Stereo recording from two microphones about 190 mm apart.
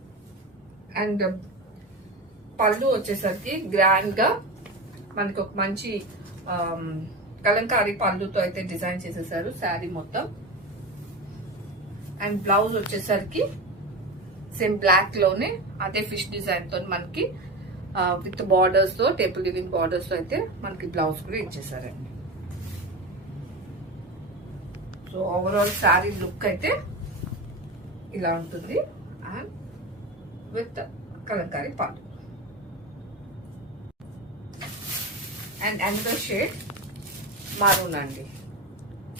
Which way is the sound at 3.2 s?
40° right (ahead or behind).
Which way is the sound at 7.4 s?
40° right (ahead or behind).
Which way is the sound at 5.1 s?
60° right (ahead or behind).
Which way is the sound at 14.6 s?
50° right (ahead or behind).